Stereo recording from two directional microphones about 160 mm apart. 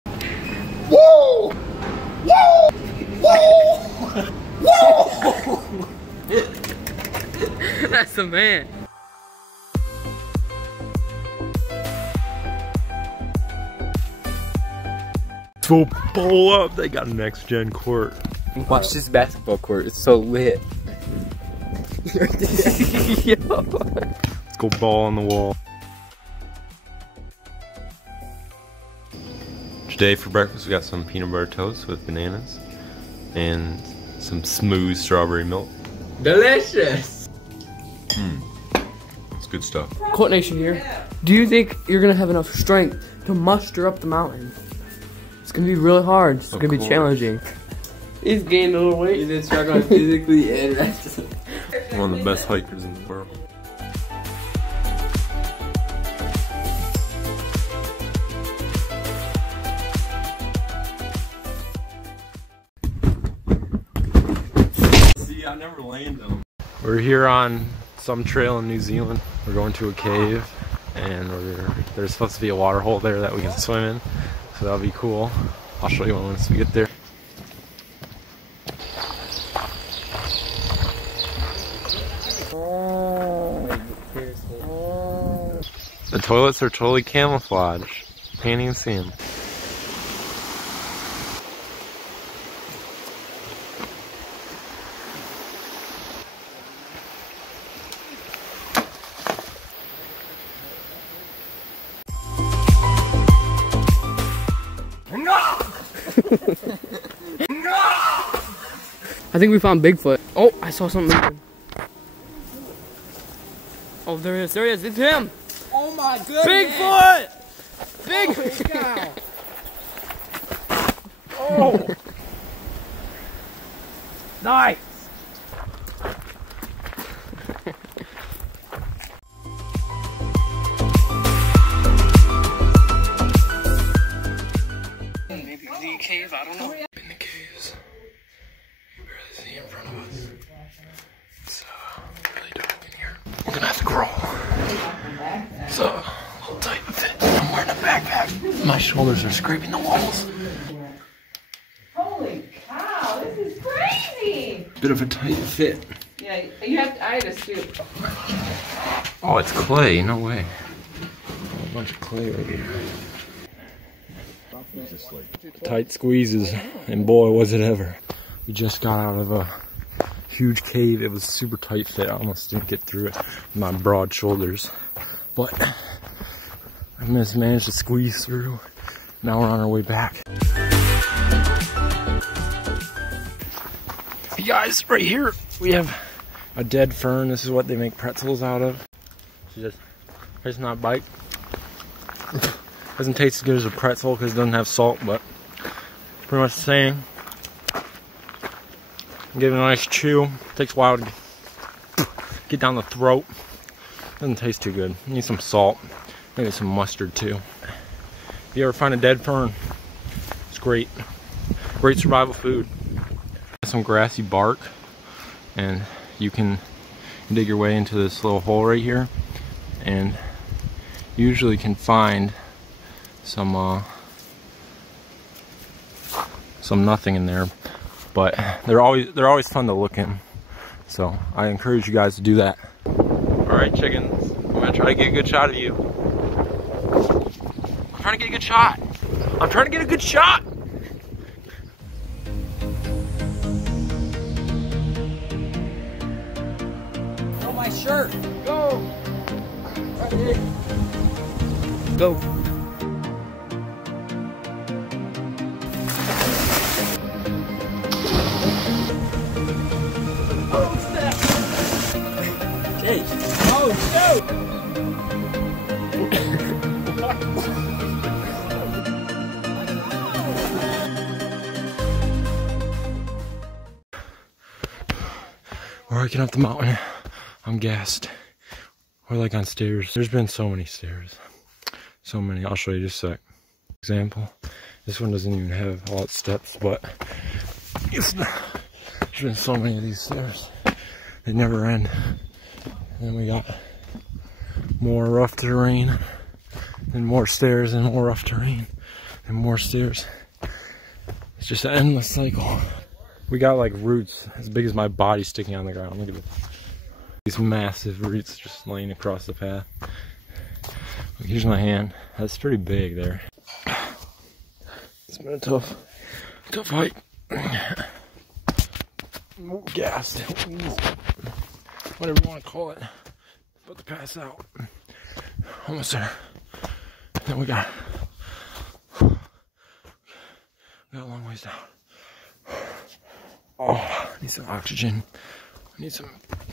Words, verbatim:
Whoa! Whoa! Whoa! Whoa! That's the man. So pull up, they got a next gen court. Watch this basketball court, it's so lit. Yo. Let's go ball on the wall. Today for breakfast we got some peanut butter toast with bananas and some smooth strawberry milk. Delicious! Mmm. It's good stuff. Colt Nation here. Do you think you're gonna have enough strength to muster up the mountain? It's gonna be really hard. It's of gonna course. be challenging. He's gained a little weight. He's been struggling physically and mentally. One of the best hikers in the world. See, I never landed them. We're here on some trail in New Zealand. We're going to a cave, and we're, there's supposed to be a water hole there that we can swim in. So that'll be cool. I'll show you once we get there. The toilets are totally camouflage. Can't even see them. I think we found Bigfoot. Oh, I saw something moving. Oh, there he is. There he is. It's him. Oh my goodness. Bigfoot! Big Oh! Nice! Maybe the cave, I don't know. In the caves. You barely see in front of us. It's uh, really dark in here. We're gonna have to crawl. It's uh, a little tight fit. I'm wearing a backpack. My shoulders are scraping the walls. Holy cow, this is crazy! Bit of a tight fit. Yeah, you have to, I had to stoop. Oh, it's clay, no way. A bunch of clay right here. Tight squeezes, and boy was it ever. We just got out of a huge cave. It was super tight fit. I almost didn't get through it with my broad shoulders. But I just managed to squeeze through. Now we're on our way back. Hey guys, right here we have a dead fern. This is what they make pretzels out of. It's just, it's not bite. Doesn't taste as good as a pretzel because it doesn't have salt, but it's pretty much the same. Give it a nice chew. Takes a while to get down the throat. Doesn't taste too good. Need some salt. Maybe some mustard too. If you ever find a dead fern, it's great. Great survival food. Some grassy bark, and you can dig your way into this little hole right here, and usually can find some uh, some nothing in there, but they're always they're always fun to look in. So I encourage you guys to do that. All right, chickens, I'm gonna try to get a good shot of you. I'm trying to get a good shot. I'm trying to get a good shot. Oh, my shirt. Go. Ready. Go. Oh, snap. Hey. Oh, no. We're hiking up the mountain. I'm gassed. We're like on stairs. There's been so many stairs. So many. I'll show you just a sec. Example. This one doesn't even have a lot of steps, but it's not, there's been so many of these stairs. They never end. And then we got more rough terrain, and more stairs, and more rough terrain, and more stairs. It's just an endless cycle. We got like roots as big as my body sticking on the ground. Look at this. These massive roots just laying across the path. Here's my hand. That's pretty big there. It's been a tough, tough hike. Ooh, gassed. Whatever you want to call it. About to pass out. Almost there. Then we got, we got a long ways down. Oh, I need some oxygen. I need some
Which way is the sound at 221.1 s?
5° left (ahead or behind).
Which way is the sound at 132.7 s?
Centre (ahead or behind).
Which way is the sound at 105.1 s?
10° left (ahead or behind).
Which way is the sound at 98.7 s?
Centre (ahead or behind).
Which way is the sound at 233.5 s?
10° left (ahead or behind).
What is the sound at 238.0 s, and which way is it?
Speech, 10° left (ahead or behind).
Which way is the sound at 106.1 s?
60° left (ahead or behind).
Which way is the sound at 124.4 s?
20° right (ahead or behind).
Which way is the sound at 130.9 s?
Centre (ahead or behind).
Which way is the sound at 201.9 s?
20° left (ahead or behind).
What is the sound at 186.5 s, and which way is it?
Speech, centre (ahead or behind).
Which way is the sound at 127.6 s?
Centre (ahead or behind).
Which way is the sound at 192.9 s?
10° left (ahead or behind).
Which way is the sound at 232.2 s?
35° left (ahead or behind).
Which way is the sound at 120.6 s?
15° left (ahead or behind).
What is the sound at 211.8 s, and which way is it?
Speech, centre (ahead or behind).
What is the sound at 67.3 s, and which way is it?
Speech, centre (ahead or behind).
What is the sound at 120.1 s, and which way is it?
Horse, centre (ahead or behind).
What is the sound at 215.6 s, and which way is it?
Speech, centre (ahead or behind).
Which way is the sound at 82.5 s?
35° right (ahead or behind).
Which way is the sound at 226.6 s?
Centre (ahead or behind).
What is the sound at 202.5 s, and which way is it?
Speech, 10° left (ahead or behind).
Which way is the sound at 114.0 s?
Centre (ahead or behind).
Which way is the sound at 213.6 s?
5° left (ahead or behind).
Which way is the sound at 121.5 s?
10° right (ahead or behind).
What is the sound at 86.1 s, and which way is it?
Speech, 5° left (ahead or behind).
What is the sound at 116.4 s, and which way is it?
Speech, 5° left (ahead or behind).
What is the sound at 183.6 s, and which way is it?
Walk, 10° left (ahead or behind).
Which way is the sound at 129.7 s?
Centre (ahead or behind).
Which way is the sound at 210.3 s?
5° left (ahead or behind).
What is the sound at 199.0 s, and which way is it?
Speech, 5° left (ahead or behind).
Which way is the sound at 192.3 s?
30° left (ahead or behind).